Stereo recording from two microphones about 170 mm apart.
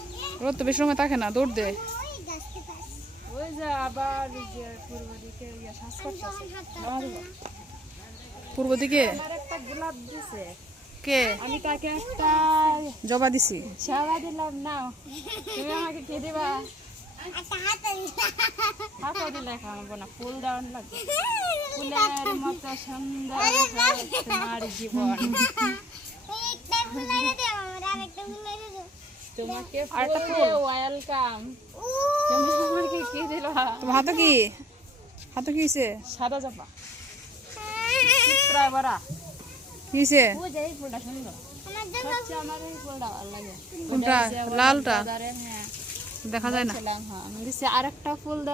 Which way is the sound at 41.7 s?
10° left (ahead or behind).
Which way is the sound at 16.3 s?
5° right (ahead or behind).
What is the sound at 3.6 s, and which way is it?
Speech, centre (ahead or behind).